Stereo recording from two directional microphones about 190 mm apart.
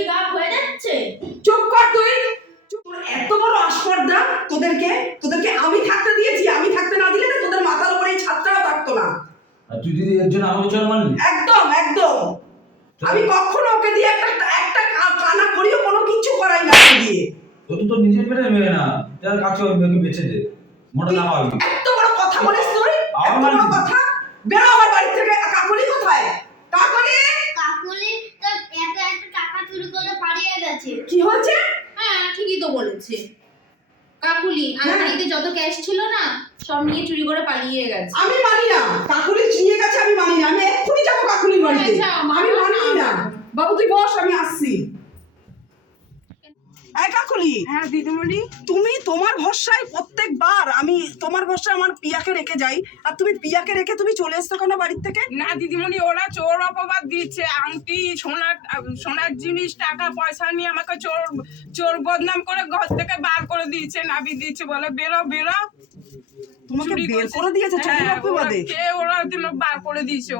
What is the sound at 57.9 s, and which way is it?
Speech, 5° left (ahead or behind).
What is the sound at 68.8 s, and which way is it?
Speech, 5° left (ahead or behind).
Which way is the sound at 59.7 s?
10° left (ahead or behind).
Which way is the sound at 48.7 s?
20° left (ahead or behind).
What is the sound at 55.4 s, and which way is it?
Speech, 10° left (ahead or behind).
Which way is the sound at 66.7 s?
20° left (ahead or behind).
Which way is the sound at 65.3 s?
10° left (ahead or behind).